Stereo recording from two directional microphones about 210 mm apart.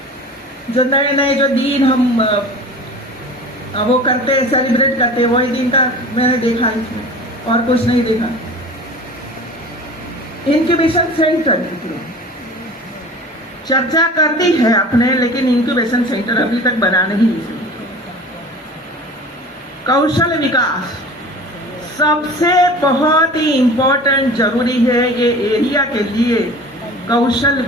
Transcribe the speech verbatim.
जो नए नए जो दिन हम वो करते सेलिब्रेट करते वही दिन का मैंने देखा इसमें, और कुछ नहीं देखा। इंक्यूबेशन सेंटर चर्चा करती है अपने, लेकिन इंक्यूबेशन सेंटर अभी तक बना नहीं। कौशल विकास सबसे बहुत ही इंपॉर्टेंट जरूरी है ये एरिया के लिए। कौशल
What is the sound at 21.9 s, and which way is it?
A man's voice, 20° left (ahead or behind).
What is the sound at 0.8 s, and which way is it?
A man's voice, 25° left (ahead or behind).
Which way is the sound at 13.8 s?
20° left (ahead or behind).